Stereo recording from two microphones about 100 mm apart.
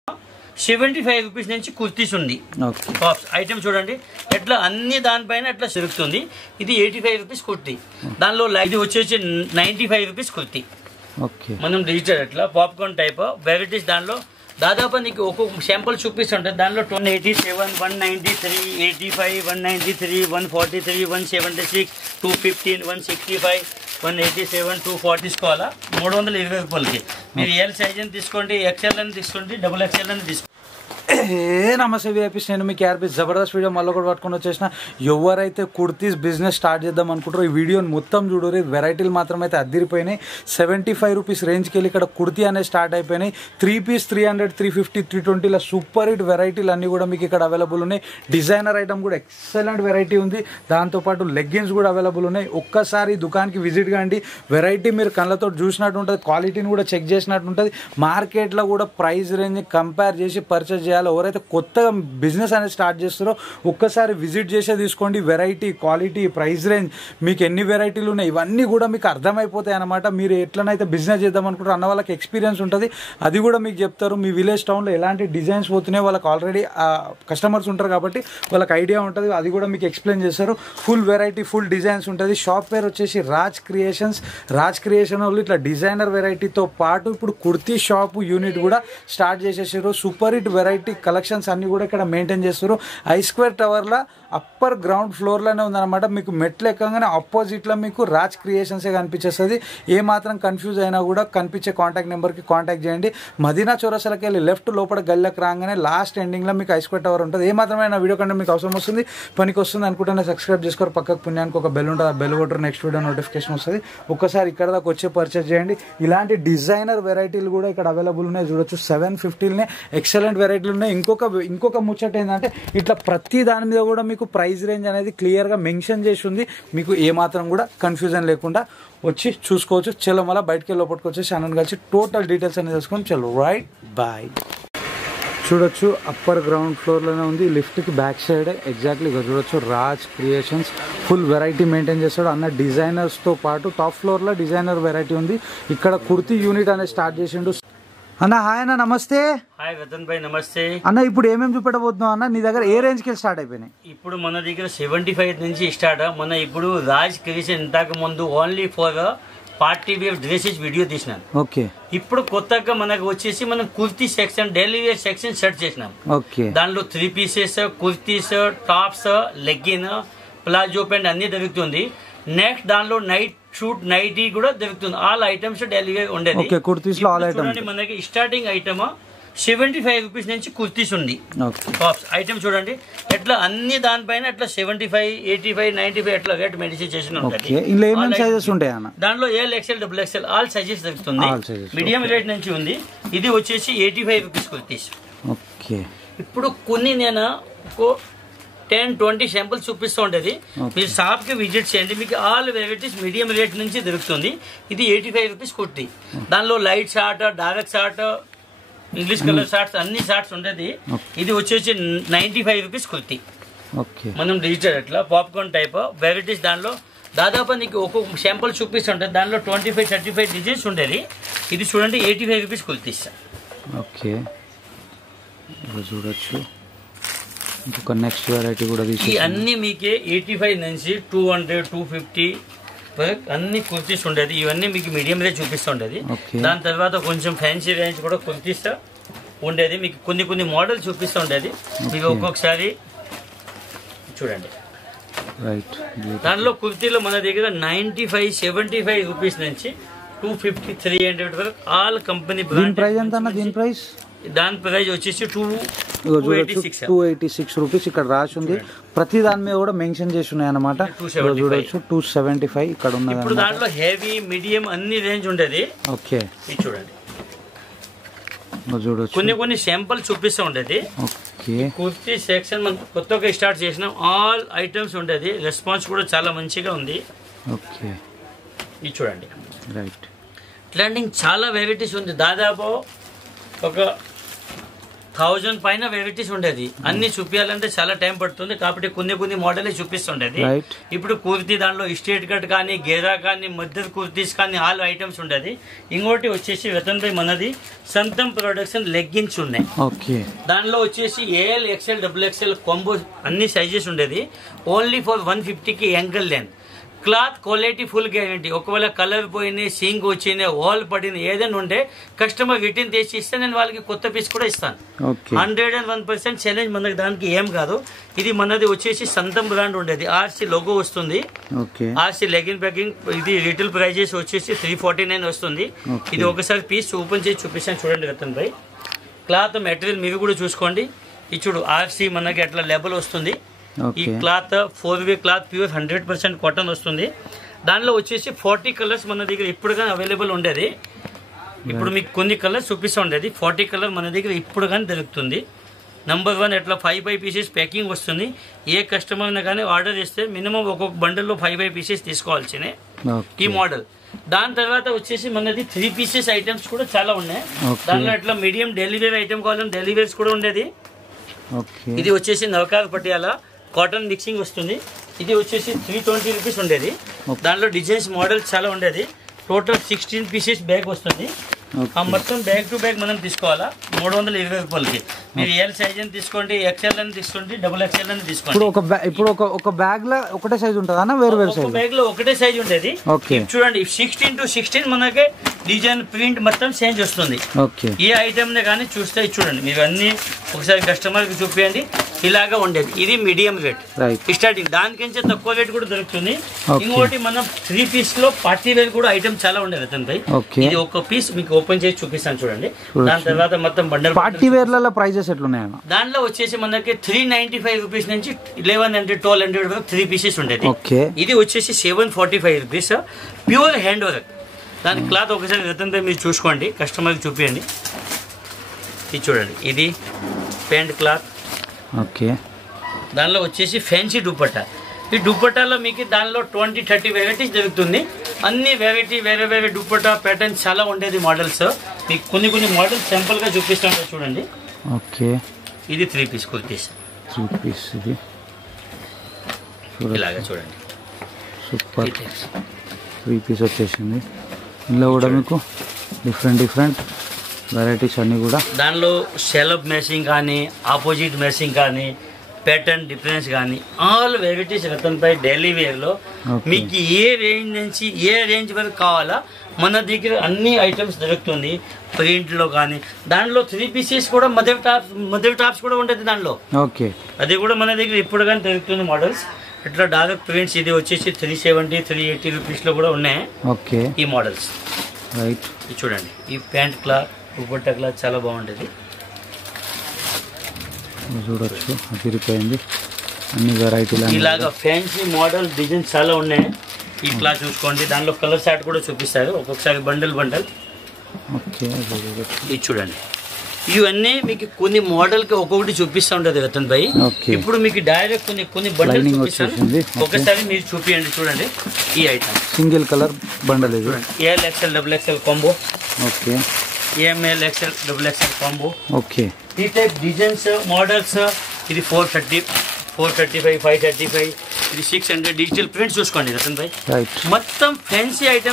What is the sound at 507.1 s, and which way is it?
Speech, 15° left (ahead or behind).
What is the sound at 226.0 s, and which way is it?
Speech, 5° right (ahead or behind).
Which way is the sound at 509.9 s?
10° left (ahead or behind).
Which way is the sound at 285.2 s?
Centre (ahead or behind).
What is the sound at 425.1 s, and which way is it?
Speech, 5° right (ahead or behind).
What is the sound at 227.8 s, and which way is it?
Speech, 10° right (ahead or behind).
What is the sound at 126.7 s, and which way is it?
Speech, 10° left (ahead or behind).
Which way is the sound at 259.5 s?
5° right (ahead or behind).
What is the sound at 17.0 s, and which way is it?
Speech, 5° left (ahead or behind).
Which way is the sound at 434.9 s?
10° right (ahead or behind).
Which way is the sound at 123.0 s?
25° left (ahead or behind).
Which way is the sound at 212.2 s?
5° right (ahead or behind).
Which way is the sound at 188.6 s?
5° right (ahead or behind).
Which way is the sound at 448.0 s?
10° right (ahead or behind).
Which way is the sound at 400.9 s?
5° right (ahead or behind).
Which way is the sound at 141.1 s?
10° right (ahead or behind).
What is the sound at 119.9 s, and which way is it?
Speech, 5° right (ahead or behind).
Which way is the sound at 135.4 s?
Centre (ahead or behind).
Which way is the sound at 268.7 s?
Centre (ahead or behind).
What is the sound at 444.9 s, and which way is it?
Speech, 10° right (ahead or behind).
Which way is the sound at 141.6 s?
5° right (ahead or behind).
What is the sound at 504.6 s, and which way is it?
Speech, 15° left (ahead or behind).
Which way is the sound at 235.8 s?
10° right (ahead or behind).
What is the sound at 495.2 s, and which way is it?
Speech, centre (ahead or behind).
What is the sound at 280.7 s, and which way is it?
Speech, 5° right (ahead or behind).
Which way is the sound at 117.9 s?
45° right (ahead or behind).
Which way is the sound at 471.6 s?
5° right (ahead or behind).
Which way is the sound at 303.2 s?
15° right (ahead or behind).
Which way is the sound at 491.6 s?
15° right (ahead or behind).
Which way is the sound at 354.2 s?
5° right (ahead or behind).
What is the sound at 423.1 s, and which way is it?
Speech, centre (ahead or behind).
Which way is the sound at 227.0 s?
20° right (ahead or behind).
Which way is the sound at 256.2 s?
15° left (ahead or behind).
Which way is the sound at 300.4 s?
50° right (ahead or behind).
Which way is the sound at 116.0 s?
25° right (ahead or behind).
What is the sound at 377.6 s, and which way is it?
Speech, 5° left (ahead or behind).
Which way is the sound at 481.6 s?
15° right (ahead or behind).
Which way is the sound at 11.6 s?
5° right (ahead or behind).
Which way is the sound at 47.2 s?
Centre (ahead or behind).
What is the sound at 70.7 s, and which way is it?
A man's voice, centre (ahead or behind).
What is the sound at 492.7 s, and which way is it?
Speech, 5° right (ahead or behind).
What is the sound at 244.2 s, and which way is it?
Speech, 5° right (ahead or behind).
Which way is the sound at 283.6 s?
Centre (ahead or behind).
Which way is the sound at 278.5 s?
10° right (ahead or behind).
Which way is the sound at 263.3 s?
15° left (ahead or behind).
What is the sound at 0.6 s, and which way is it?
Speech, centre (ahead or behind).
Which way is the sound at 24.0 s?
5° left (ahead or behind).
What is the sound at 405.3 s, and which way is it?
Speech, 15° right (ahead or behind).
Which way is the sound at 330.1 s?
5° right (ahead or behind).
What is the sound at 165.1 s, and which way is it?
Speech, 5° right (ahead or behind).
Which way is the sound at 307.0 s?
5° right (ahead or behind).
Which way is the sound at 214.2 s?
5° right (ahead or behind).